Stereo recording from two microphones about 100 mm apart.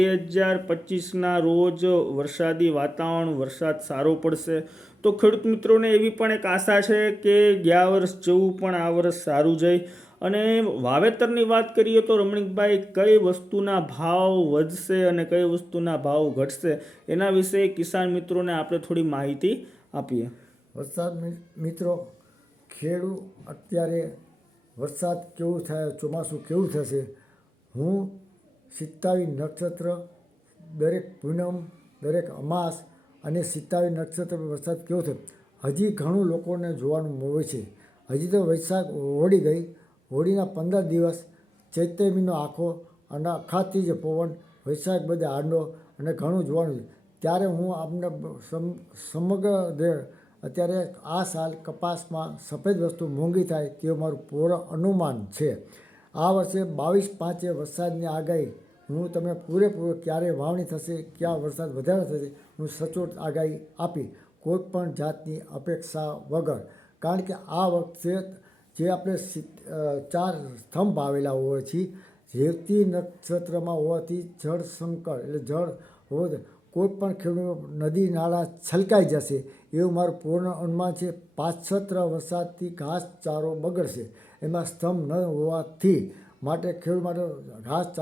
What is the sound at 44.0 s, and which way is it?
Speech, 20° right (ahead or behind).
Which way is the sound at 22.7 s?
20° right (ahead or behind).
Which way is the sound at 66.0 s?
25° right (ahead or behind).